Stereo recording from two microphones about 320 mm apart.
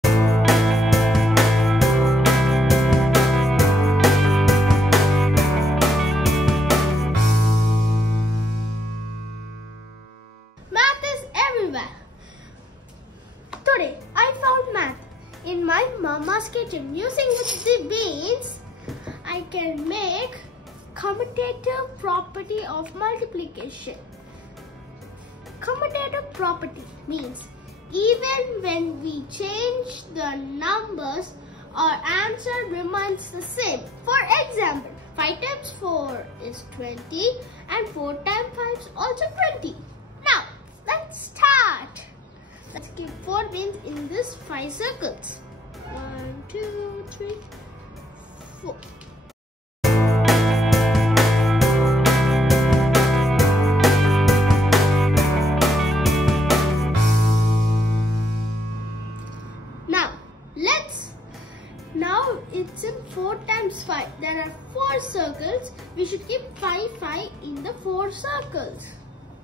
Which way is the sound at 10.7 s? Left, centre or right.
Centre.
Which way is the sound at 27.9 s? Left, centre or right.
Centre.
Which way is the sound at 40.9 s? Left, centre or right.
Centre.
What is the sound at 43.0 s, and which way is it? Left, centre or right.
A child's voice, centre.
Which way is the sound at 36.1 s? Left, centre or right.
Centre.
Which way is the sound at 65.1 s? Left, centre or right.
Left.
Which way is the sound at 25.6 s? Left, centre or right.
Centre.